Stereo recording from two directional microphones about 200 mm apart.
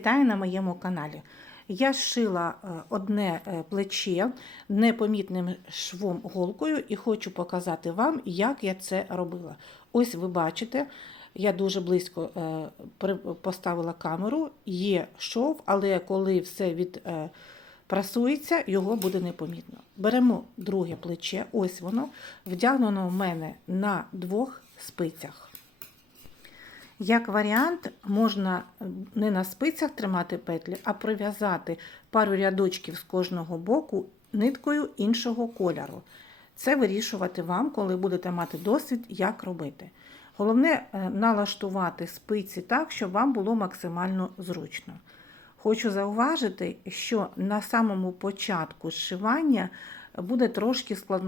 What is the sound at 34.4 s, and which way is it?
Speech, 15° left (ahead or behind).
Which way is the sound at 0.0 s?
10° left (ahead or behind).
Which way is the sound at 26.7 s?
15° left (ahead or behind).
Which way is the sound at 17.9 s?
20° left (ahead or behind).